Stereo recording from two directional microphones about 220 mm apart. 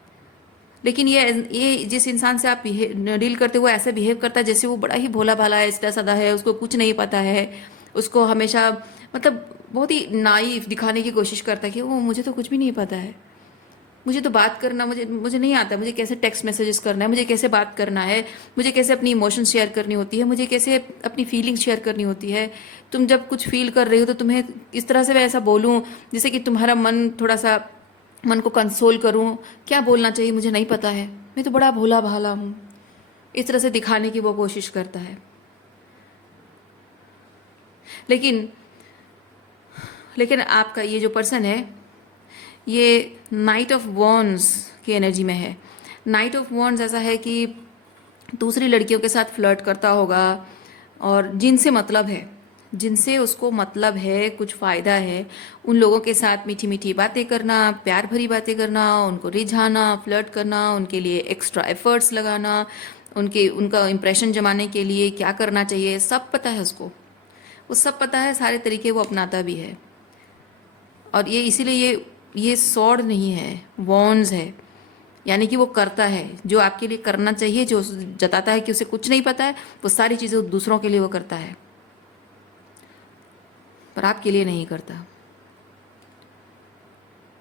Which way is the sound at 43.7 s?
50° left (ahead or behind).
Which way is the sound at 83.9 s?
55° left (ahead or behind).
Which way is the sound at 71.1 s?
45° left (ahead or behind).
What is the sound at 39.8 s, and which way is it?
A woman's voice, 45° left (ahead or behind).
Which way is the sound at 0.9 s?
45° left (ahead or behind).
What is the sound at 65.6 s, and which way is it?
Speech, 45° left (ahead or behind).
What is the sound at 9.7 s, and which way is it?
A woman's voice, 45° left (ahead or behind).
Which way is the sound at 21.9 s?
40° left (ahead or behind).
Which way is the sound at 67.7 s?
45° left (ahead or behind).